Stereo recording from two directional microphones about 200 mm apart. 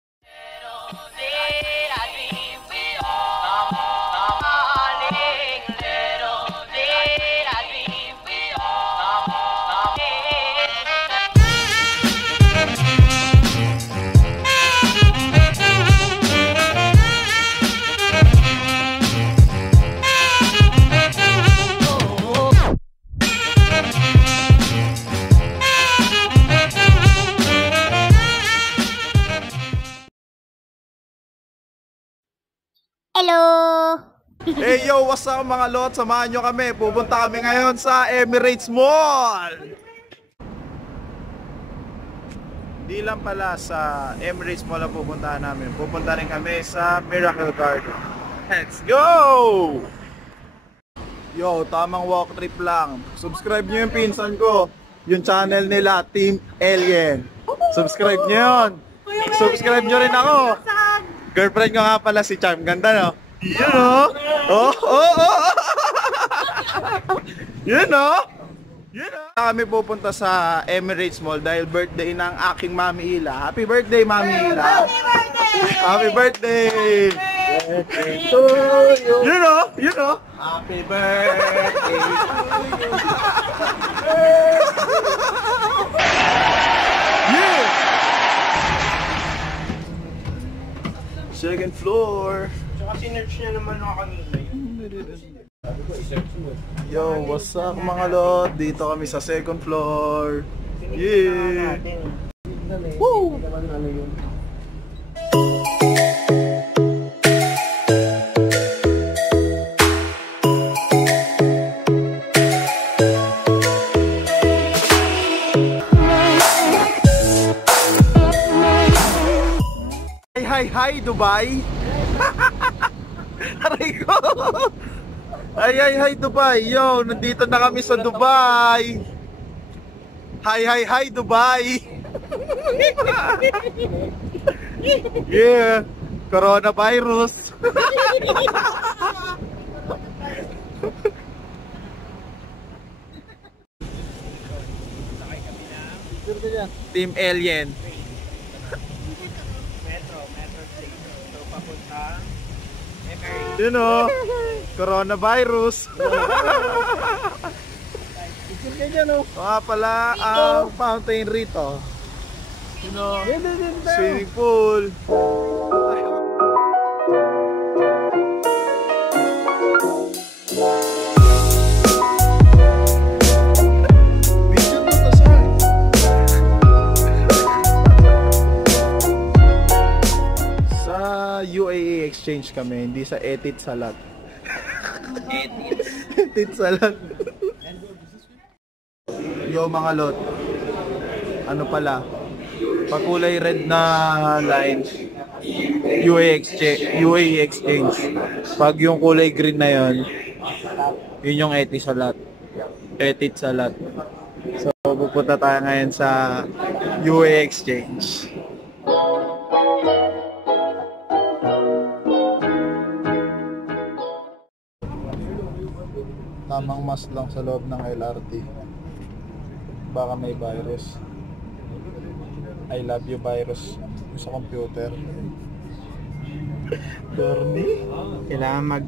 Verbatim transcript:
Hello! Hey yo, what's up mga lot? Samahan nyo kami. Pupunta kami ngayon sa Emirates Mall. Di lang pala sa Emirates Mall ang pupuntahan namin. Pupunta rin kami sa Miracle Garden. Let's go! Yo, tamang walk trip lang. Subscribe nyo yung pinsan ko. Yung channel nila, Team Alien. Subscribe nyo yun. Subscribe nyo rin ako. Girlfriend ko nga pala si Charm. Ganda, no? Yun, no? Oh, oh, oh! Yun, no? Yun, no? Kami pupunta sa Emirates Mall dahil birthday ng aking Mami Ila. Happy birthday, Mami Ila! Happy birthday! Birthday to you! Yun, no? Yun, no? Happy birthday to you! Yeah! Second floor. Tsaka sinerch niya naman ako kanina. Yo, what's up mga lot? Dito kami sa second floor. Yeah! Woo! Hi, hi, Dubai! Aray ko! Hi, hi, hi, Dubai! Yo, nandito na kami sa Dubai! Hi, hi, hi, Dubai! Yeah! Coronavirus! Team Alien! You know, coronavirus. Mga pala ang fountain rito. You know, swimming pool. U A E exchange kami, hindi sa Etit Salat. Etit. Etit Salat. Yo mga lot. Ano pala? Pakulay red na lines. U A E exchange, U A E exchange. Pag yung kulay green na yon, yun yung Etit Salat. Etit Salat. So pupunta tayo ngayon sa U A E exchange. Tamang mas lang sa loob ng L R T. Baka may virus. I love you virus sa computer. Dorny? Kailangan mag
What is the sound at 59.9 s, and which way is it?
A man's voice, 5° right (ahead or behind).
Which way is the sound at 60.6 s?
15° left (ahead or behind).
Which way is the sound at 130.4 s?
Centre (ahead or behind).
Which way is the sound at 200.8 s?
25° right (ahead or behind).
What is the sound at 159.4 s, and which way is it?
Speech, centre (ahead or behind).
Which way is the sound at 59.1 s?
15° left (ahead or behind).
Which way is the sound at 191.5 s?
5° right (ahead or behind).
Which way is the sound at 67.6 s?
5° right (ahead or behind).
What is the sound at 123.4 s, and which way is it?
Speech, 5° left (ahead or behind).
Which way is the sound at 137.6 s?
10° right (ahead or behind).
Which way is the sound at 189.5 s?
5° right (ahead or behind).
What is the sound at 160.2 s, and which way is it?
Music, centre (ahead or behind).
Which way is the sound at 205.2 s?
10° right (ahead or behind).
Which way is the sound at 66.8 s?
5° right (ahead or behind).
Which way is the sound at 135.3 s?
5° right (ahead or behind).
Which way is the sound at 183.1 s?
10° right (ahead or behind).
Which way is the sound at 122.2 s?
10° left (ahead or behind).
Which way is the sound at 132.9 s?
5° right (ahead or behind).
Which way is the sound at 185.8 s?
15° right (ahead or behind).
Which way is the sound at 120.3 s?
5° left (ahead or behind).